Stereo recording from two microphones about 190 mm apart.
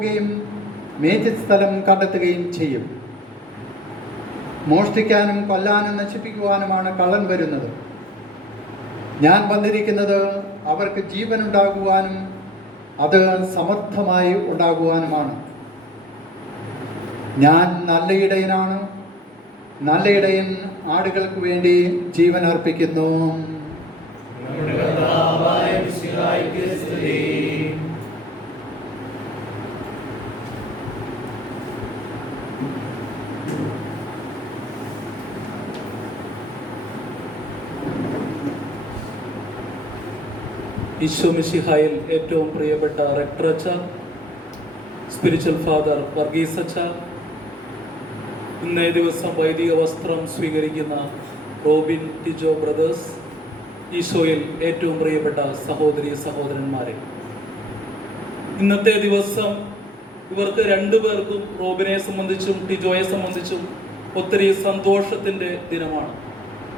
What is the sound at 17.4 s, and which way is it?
Speech, 50° right (ahead or behind).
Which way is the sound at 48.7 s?
50° right (ahead or behind).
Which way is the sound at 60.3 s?
50° right (ahead or behind).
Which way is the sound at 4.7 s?
50° right (ahead or behind).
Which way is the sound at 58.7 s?
50° right (ahead or behind).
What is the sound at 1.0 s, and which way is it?
Speech, 50° right (ahead or behind).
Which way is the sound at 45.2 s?
50° right (ahead or behind).